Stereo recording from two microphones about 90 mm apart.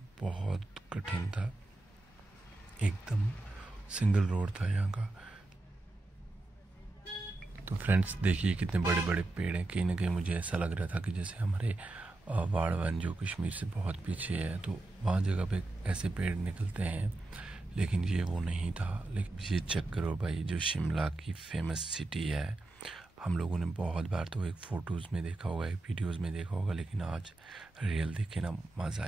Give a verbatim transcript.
बहुत कठिन था, एकदम सिंगल रोड था यहाँ का। तो फ्रेंड्स देखिए कितने बड़े बड़े पेड़ हैं। कहीं ना कहीं मुझे ऐसा लग रहा था कि जैसे हमारे वाड़वन जो कश्मीर से बहुत पीछे है, तो वहाँ जगह पे ऐसे पेड़ निकलते हैं, लेकिन ये वो नहीं था। लेकिन ये चेक करो भाई, जो शिमला की फेमस सिटी है, हम लोगों ने बहुत बार तो एक फ़ोटोज़ में देखा होगा, एक वीडियोज़ में देखा होगा, लेकिन आज रियल देखे ना मज़ा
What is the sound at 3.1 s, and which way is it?
Speech, 10° right (ahead or behind).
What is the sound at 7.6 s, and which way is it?
Speech, 20° right (ahead or behind).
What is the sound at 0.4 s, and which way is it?
Speech, 5° right (ahead or behind).